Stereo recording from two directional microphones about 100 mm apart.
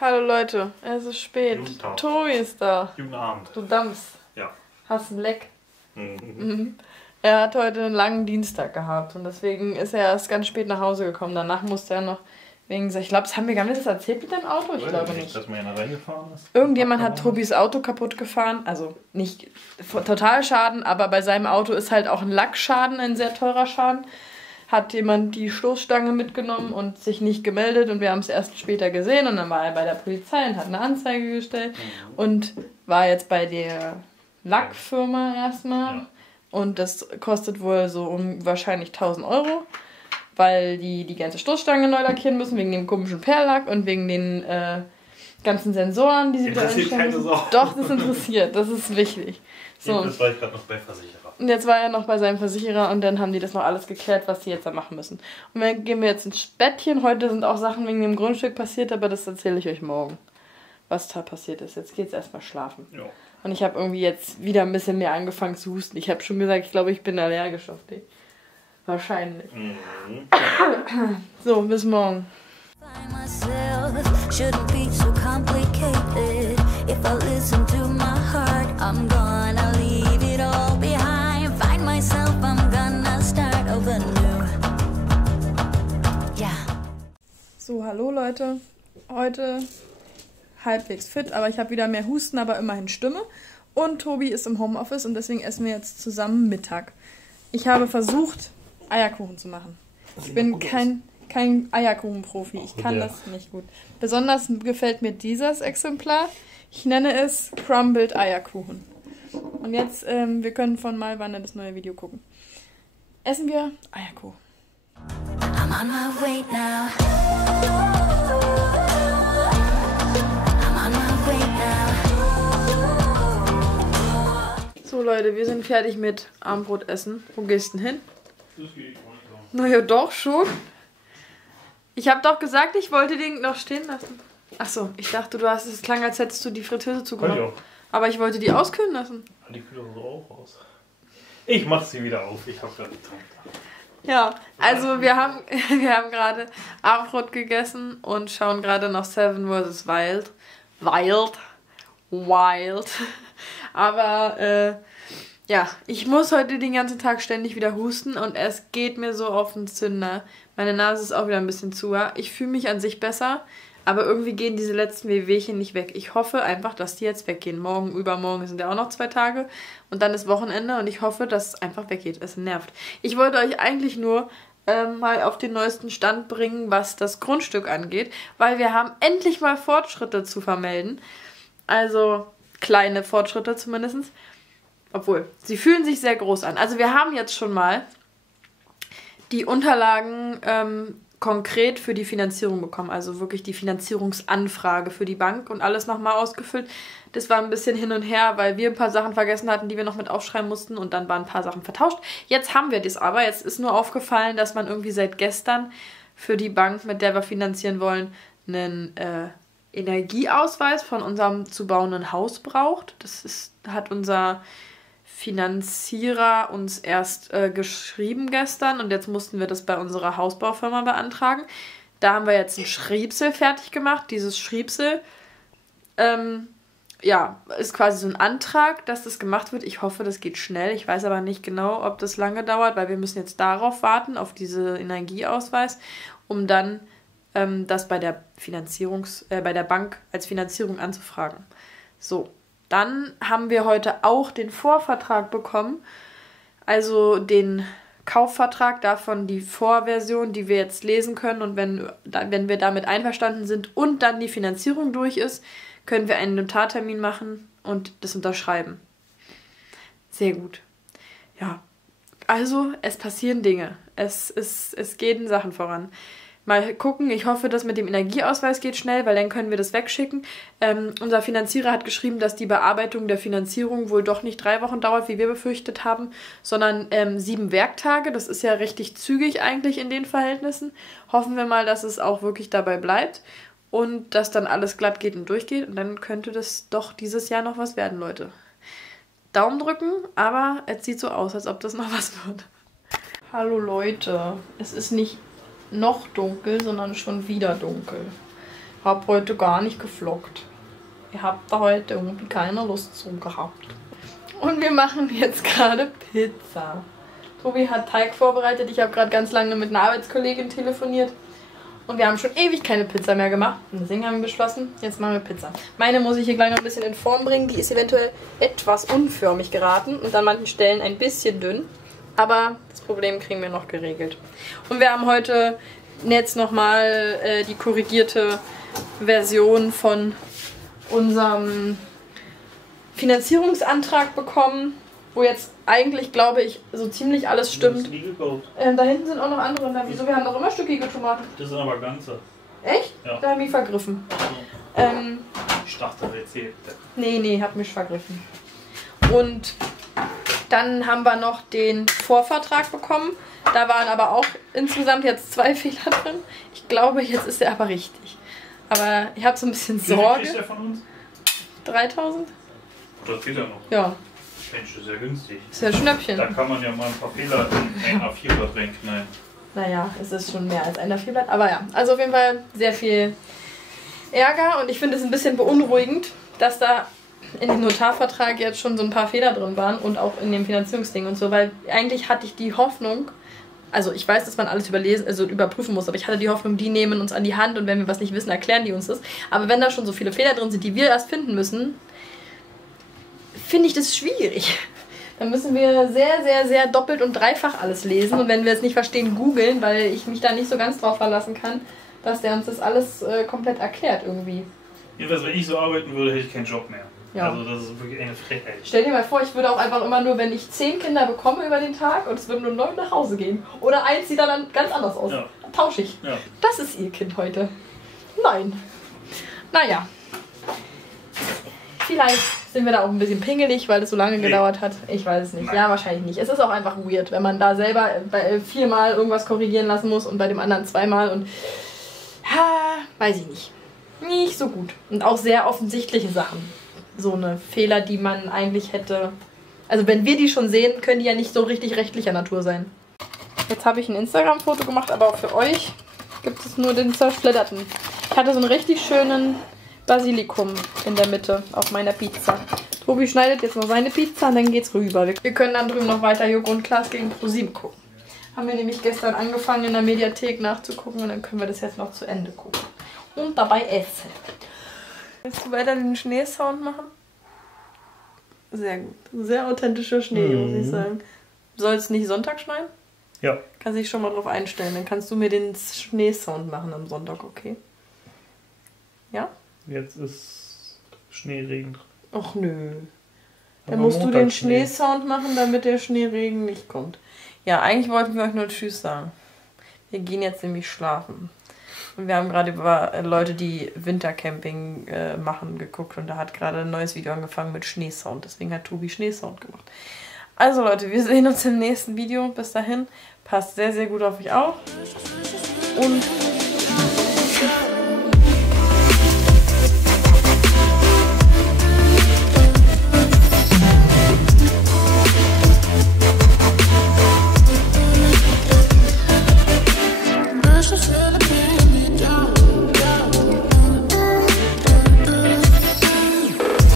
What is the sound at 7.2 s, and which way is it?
Speech, 5° right (ahead or behind).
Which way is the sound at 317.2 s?
30° right (ahead or behind).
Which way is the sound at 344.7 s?
5° left (ahead or behind).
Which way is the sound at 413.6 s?
Centre (ahead or behind).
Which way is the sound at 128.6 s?
40° left (ahead or behind).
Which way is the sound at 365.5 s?
Centre (ahead or behind).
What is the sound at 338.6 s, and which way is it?
A woman's voice, 15° left (ahead or behind).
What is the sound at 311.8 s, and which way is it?
Speech, centre (ahead or behind).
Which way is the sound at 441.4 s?
10° right (ahead or behind).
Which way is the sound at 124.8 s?
Centre (ahead or behind).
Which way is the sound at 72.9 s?
Centre (ahead or behind).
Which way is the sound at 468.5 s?
Centre (ahead or behind).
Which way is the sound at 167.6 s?
5° left (ahead or behind).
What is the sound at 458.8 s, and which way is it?
Speech, 10° left (ahead or behind).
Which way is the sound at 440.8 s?
Centre (ahead or behind).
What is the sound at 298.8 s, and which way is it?
Speech, 5° right (ahead or behind).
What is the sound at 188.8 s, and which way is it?
Speech, centre (ahead or behind).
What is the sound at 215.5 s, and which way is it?
Speech, centre (ahead or behind).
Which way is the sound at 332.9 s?
Centre (ahead or behind).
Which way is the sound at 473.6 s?
5° left (ahead or behind).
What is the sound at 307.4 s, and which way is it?
A woman's voice, 5° right (ahead or behind).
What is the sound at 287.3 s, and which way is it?
A woman's voice, centre (ahead or behind).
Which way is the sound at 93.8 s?
20° right (ahead or behind).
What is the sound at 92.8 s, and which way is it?
Speech, 35° right (ahead or behind).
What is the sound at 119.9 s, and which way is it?
Music, centre (ahead or behind).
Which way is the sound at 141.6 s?
20° left (ahead or behind).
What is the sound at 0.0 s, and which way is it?
Speech, 5° right (ahead or behind).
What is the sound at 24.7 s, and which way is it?
Speech, 5° right (ahead or behind).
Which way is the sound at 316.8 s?
20° right (ahead or behind).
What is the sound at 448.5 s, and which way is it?
Speech, 5° right (ahead or behind).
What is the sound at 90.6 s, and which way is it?
Speech, 30° right (ahead or behind).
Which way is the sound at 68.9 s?
5° right (ahead or behind).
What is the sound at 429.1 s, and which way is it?
Speech, centre (ahead or behind).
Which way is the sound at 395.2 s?
10° left (ahead or behind).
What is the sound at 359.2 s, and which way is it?
A woman's voice, centre (ahead or behind).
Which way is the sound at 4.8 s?
5° left (ahead or behind).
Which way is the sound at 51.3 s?
5° right (ahead or behind).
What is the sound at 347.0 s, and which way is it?
A woman's voice, 10° left (ahead or behind).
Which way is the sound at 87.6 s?
25° right (ahead or behind).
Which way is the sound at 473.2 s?
10° right (ahead or behind).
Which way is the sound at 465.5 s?
5° left (ahead or behind).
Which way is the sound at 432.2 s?
5° right (ahead or behind).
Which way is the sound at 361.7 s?
Centre (ahead or behind).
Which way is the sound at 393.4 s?
Centre (ahead or behind).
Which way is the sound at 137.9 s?
Centre (ahead or behind).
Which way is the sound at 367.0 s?
25° left (ahead or behind).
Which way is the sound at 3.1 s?
5° left (ahead or behind).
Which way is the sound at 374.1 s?
Centre (ahead or behind).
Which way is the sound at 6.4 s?
5° left (ahead or behind).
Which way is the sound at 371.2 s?
5° right (ahead or behind).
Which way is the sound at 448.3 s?
15° right (ahead or behind).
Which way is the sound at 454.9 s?
5° left (ahead or behind).